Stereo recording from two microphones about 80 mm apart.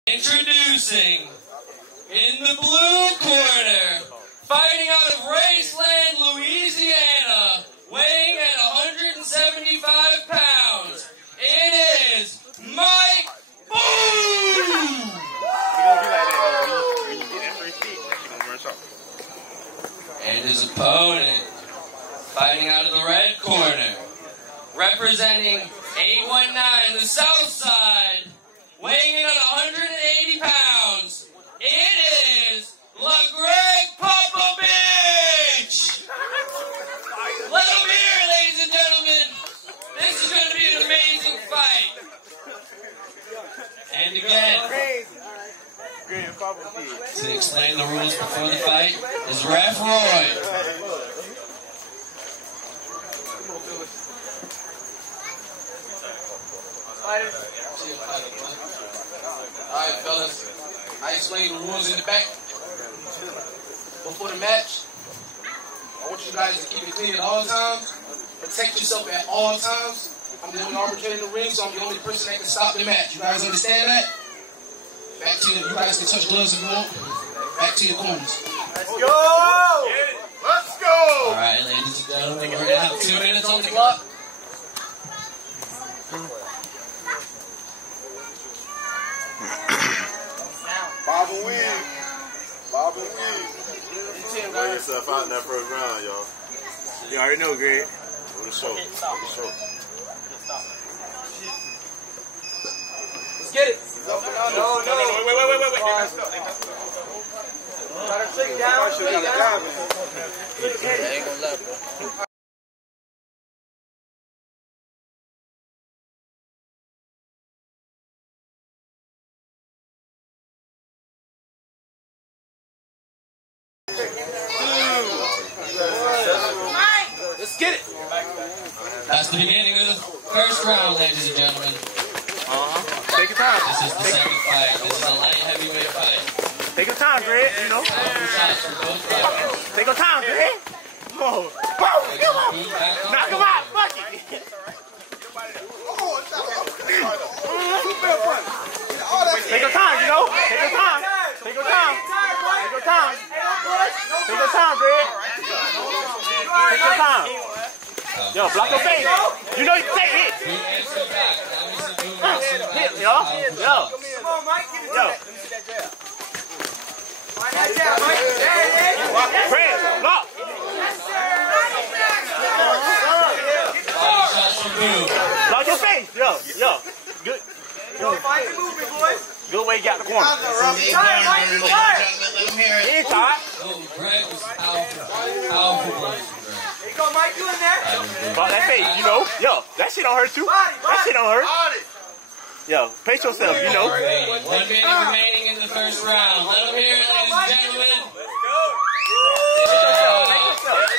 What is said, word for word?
Introducing, in the blue corner, fighting out of Raceland, Louisiana, weighing at one hundred seventy-five pounds, it is Mike Boone! And his opponent, fighting out of the red corner, representing eight one nine, the South Side, weighing in at one hundred eighty pounds, it is LaGreg Popovich! Let him hear, ladies and gentlemen! This is going to be an amazing fight! And again, to explain the rules before the fight is Ref Roy. Alright, fellas, I explained the rules in the back before the match. I want you guys to keep it clean at all times. Protect yourself at all times. I'm the only arbitrator in the ring, so I'm the only person that can stop the match. You guys understand that? Back to you. You guys can touch gloves if you want. Back to your corners. Let's go! Let's go! Alright, ladies and gentlemen, we're going to have two minutes on the clock. Bob and Weave. Bob and Weave. Knock yourself out in that first round, y'all. You already know, Greg. What a show. What a show. Let's get it. No, no, no. Wait, wait, wait, wait, wait. They messed up. They messed up. Try to click down. Click down. I ain't gonna let, bro. Let's get it. That's the beginning of the first round, ladies and gentlemen. Uh-huh. Take your time. This is the Take second fight. This is a light heavyweight fight. Take your time, Greg. You know. Shots for both fighters. Take your time, Greg. Whoa. Whoa. Come on. Knock him out. Fuck it. Take your time, you know. Take your time. Take your time. Take your time. Take your time, Greg. Take your time. Yo, block your face. You know you can take hit. Hit, yo. Yo. Come on, Mike. Yo. Greg, block. Block your face. Yo, yo. Good. Yo, fight the movement, boys. Good way you got the corner. He ain't tired. Oh, Greg was powerful. Powerful blows. There you go, Mike, you in there. Block that face, you know. Yo, that shit don't hurt you. That shit don't hurt. Yo, pace yourself, you know. One minute remaining in the first round. Let them hear it, ladies and gentlemen.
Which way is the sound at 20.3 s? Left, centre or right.
Right.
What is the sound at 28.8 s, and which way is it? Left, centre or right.
Speech, right.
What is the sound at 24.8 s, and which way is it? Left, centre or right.
Speech, right.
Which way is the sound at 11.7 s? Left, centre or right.
Right.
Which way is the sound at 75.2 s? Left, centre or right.
Right.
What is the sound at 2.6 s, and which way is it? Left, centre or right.
Speech, right.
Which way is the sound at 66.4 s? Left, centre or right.
Right.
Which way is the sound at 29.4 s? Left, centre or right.
Right.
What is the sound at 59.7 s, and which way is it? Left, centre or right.
A man's voice, right.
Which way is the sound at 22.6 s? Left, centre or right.
Right.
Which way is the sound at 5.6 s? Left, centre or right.
Right.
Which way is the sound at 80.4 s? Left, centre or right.
Right.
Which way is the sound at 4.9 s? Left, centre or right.
Right.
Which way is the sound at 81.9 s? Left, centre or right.
Right.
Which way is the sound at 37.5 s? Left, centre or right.
Right.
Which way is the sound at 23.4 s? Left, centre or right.
Right.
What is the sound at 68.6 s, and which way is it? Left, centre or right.
A man's voice, right.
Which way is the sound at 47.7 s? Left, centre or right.
Right.